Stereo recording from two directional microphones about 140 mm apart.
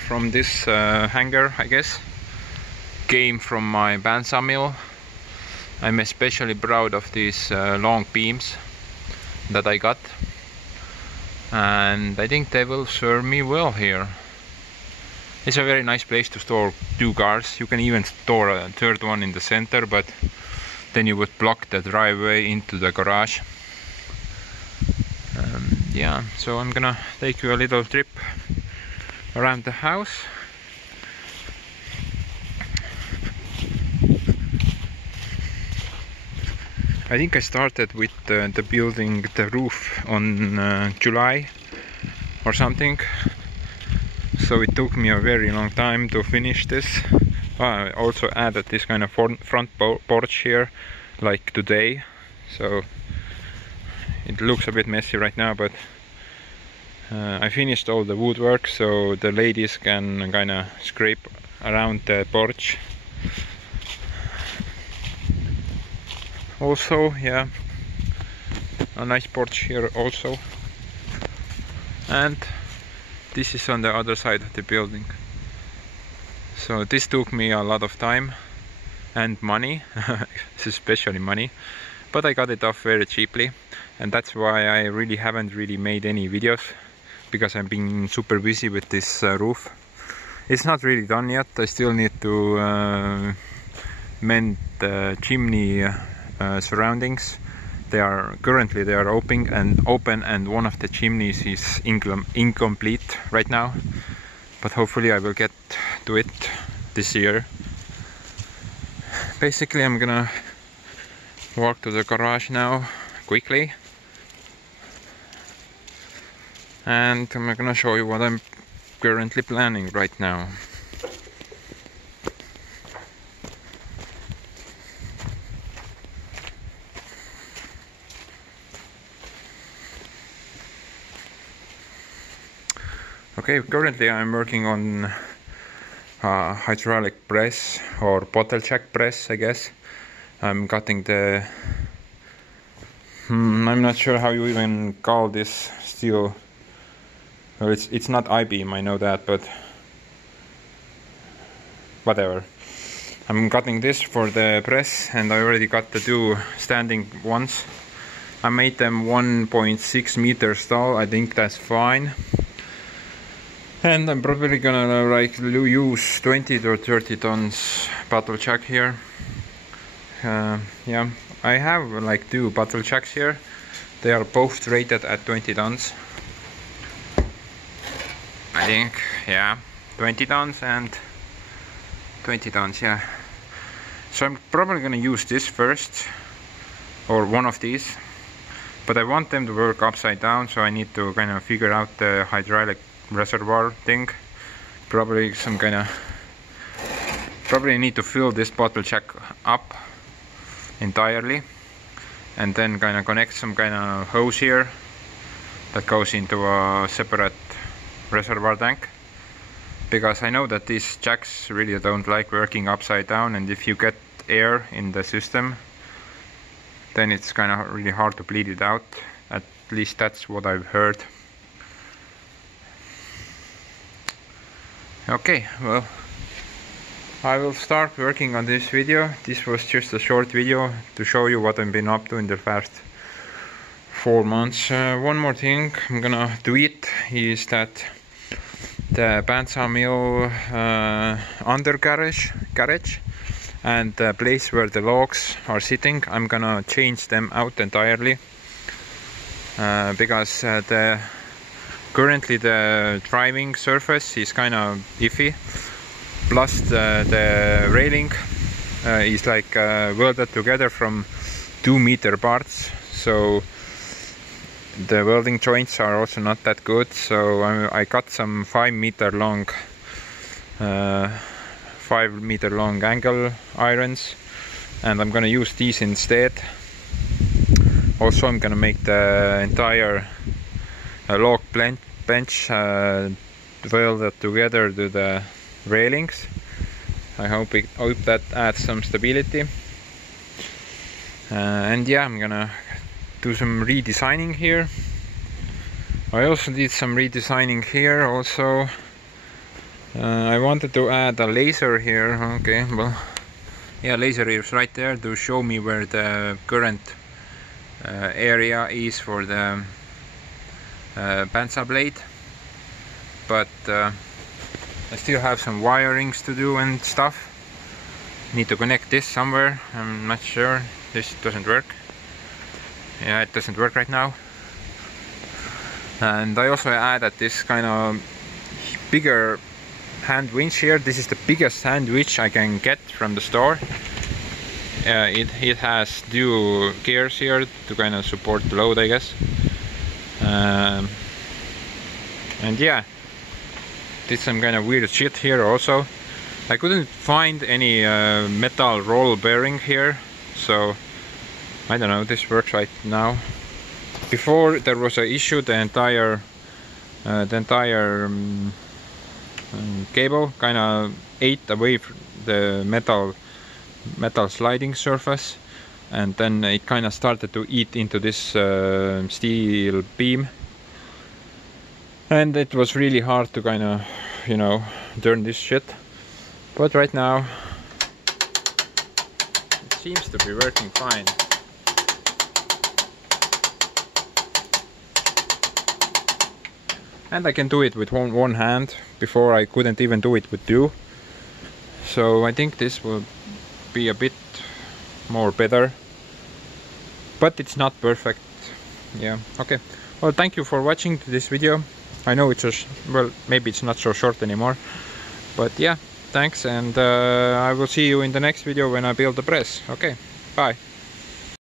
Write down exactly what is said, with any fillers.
from this uh, hanger, I guess, came from my bandsaw mill. I'm especially proud of these uh, long beams that I got, and I think they will serve me well here. It's a very nice place to store two cars. You can even store a third one in the center, but then you would block the driveway into the garage. Um, yeah, so I'm gonna take you a little trip around the house. I think I started with uh, the building the roof on uh, July or something, so it took me a very long time to finish this. Oh, I also added this kind of front porch here like today, so it looks a bit messy right now, but uh, I finished all the woodwork so the ladies can kind of scrape around the porch. Also, yeah, a nice porch here also, and this is on the other side of the building. So this took me a lot of time and money, especially money, but I got it off very cheaply, and that's why I really haven't really made any videos, because I've been super busy with this uh, roof. It's not really done yet. I still need to uh, mend the chimney uh, Uh, surroundings. They are currently they are open and open and one of the chimneys is incom incomplete right now, but hopefully I will get to it this year. Basically I'm gonna walk to the garage now quickly, and I'm gonna show you what I'm currently planning right now. Okay, currently I'm working on a hydraulic press or bottle jack press, I guess. I'm cutting the... Hmm, I'm not sure how you even call this steel. Well, it's, it's not I-beam, I know that, but... whatever. I'm cutting this for the press, and I already got the two standing ones. I made them one point six meters tall, I think that's fine. And I'm probably gonna like use twenty or thirty tons bottle jack here. Uh, yeah, I have like two bottle jacks here. They are both rated at twenty tons. I think, yeah, twenty tons and twenty tons, yeah. So I'm probably gonna use this first, or one of these. But I want them to work upside down, so I need to kind of figure out the hydraulic reservoir thing. Probably some kind of probably need to fill this bottle jack up entirely, and then kind of connect some kind of hose here that goes into a separate reservoir tank, because I know that these jacks really don't like working upside down, and if you get air in the system then it's kind of really hard to bleed it out. At least that's what I've heard. Okay, well, I will start working on this video. This was just a short video to show you what I've been up to in the past four months. Uh, one more thing I'm gonna tweet is that the Bandsaw Mill uh, under garage, garage and the place where the logs are sitting, I'm gonna change them out entirely uh, because uh, the currently the driving surface is kind of iffy, plus the, the railing uh, is like uh, welded together from two meter parts, so the welding joints are also not that good. So I, I got some five meter long uh, five meter long angle irons, and I'm gonna use these instead. Also I'm gonna make the entire uh, log bench uh, welded together to the railings. I hope it, hope that adds some stability. Uh, and yeah, I'm gonna do some redesigning here. I also did some redesigning here also. Uh, I wanted to add a laser here. Okay, well, yeah, laser is right there to show me where the current uh, area is for the uh, bandsaw blade. But uh, I still have some wirings to do and stuff. Need to connect this somewhere. I'm not sure. This doesn't work. Yeah, it doesn't work right now. And I also added this kind of bigger hand winch here. This is the biggest hand winch I can get from the store. Uh, it, it has two gears here to kind of support the load, I guess. Um, and yeah, did some kind of weird shit here also. I couldn't find any uh, metal roll bearing here, so I don't know, this works right now. Before there was an issue, the entire uh, the entire um, um, cable kind of ate away from the metal metal sliding surface, and then it kind of started to eat into this uh, steel beam, and it was really hard to kind of, you know, turn this shit. But right now it seems to be working fine. And I can do it with one, one hand. Before I couldn't even do it with two. So I think this will be a bit more better. But it's not perfect. Yeah, okay. Well, thank you for watching this video. I know it's a, well, maybe it's not so short anymore. But yeah, thanks, and uh, I will see you in the next video when I build the press. Okay, bye.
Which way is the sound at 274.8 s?
30° left (ahead or behind).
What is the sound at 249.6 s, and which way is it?
Speech, 15° left (ahead or behind).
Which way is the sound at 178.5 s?
5° left (ahead or behind).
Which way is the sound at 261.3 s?
25° left (ahead or behind).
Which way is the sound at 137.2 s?
15° left (ahead or behind).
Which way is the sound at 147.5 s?
20° left (ahead or behind).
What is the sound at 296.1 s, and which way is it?
Speech, 40° left (ahead or behind).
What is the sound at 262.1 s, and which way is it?
Speech, 15° left (ahead or behind).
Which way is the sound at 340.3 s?
10° right (ahead or behind).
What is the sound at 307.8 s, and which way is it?
Speech, 10° left (ahead or behind).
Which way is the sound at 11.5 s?
Centre (ahead or behind).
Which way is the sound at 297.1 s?
25° left (ahead or behind).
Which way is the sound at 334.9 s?
5° left (ahead or behind).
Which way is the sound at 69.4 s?
40° left (ahead or behind).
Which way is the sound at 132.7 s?
5° left (ahead or behind).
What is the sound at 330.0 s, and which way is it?
Speech, 20° left (ahead or behind).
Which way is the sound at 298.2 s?
35° left (ahead or behind).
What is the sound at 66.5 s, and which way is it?
Speech, 15° left (ahead or behind).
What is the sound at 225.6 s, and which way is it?
Speech, 25° right (ahead or behind).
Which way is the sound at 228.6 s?
15° left (ahead or behind).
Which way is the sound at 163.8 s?
35° left (ahead or behind).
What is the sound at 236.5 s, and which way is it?
Speech, 20° left (ahead or behind).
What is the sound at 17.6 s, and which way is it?
Speech, 5° left (ahead or behind).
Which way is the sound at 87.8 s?
20° left (ahead or behind).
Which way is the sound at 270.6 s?
10° left (ahead or behind).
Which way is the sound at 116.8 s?
35° left (ahead or behind).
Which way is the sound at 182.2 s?
10° left (ahead or behind).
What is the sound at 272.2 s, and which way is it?
Speech, 25° left (ahead or behind).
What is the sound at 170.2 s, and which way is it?
Speech, 20° left (ahead or behind).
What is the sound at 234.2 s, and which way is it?
Speech, 35° left (ahead or behind).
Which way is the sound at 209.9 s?
10° left (ahead or behind).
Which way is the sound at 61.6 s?
40° left (ahead or behind).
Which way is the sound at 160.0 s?
15° left (ahead or behind).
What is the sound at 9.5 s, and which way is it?
Speech, 5° right (ahead or behind).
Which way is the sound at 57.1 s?
15° left (ahead or behind).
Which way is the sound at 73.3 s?
10° left (ahead or behind).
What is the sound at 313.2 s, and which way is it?
Speech, 5° left (ahead or behind).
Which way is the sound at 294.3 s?
40° left (ahead or behind).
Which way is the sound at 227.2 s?
10° left (ahead or behind).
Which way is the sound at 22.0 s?
10° right (ahead or behind).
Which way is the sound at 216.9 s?
20° left (ahead or behind).